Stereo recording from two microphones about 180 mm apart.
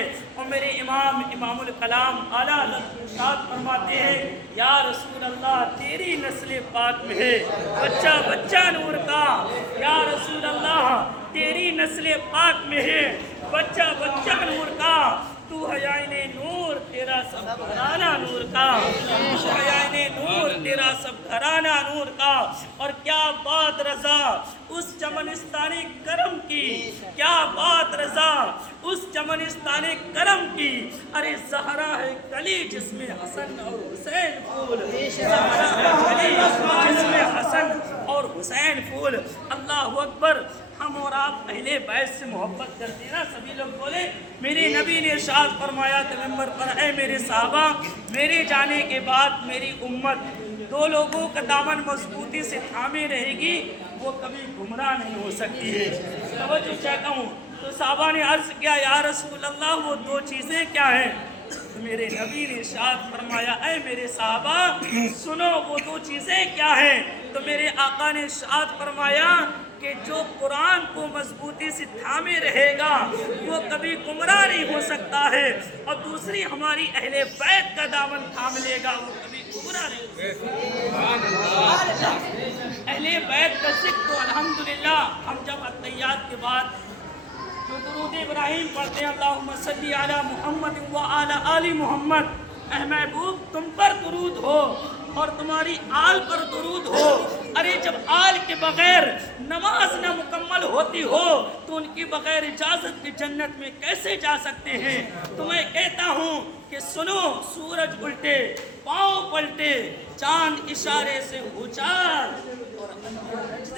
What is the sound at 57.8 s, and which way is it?
A man's voice, 10° right (ahead or behind).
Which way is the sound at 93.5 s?
5° right (ahead or behind).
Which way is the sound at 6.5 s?
10° right (ahead or behind).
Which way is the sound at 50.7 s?
10° right (ahead or behind).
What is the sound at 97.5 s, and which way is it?
A man's voice, centre (ahead or behind).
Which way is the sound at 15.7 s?
5° right (ahead or behind).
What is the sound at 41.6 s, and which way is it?
A man's voice, 5° right (ahead or behind).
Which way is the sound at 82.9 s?
5° left (ahead or behind).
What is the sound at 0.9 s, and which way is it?
A man's voice, 10° right (ahead or behind).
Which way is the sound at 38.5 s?
15° right (ahead or behind).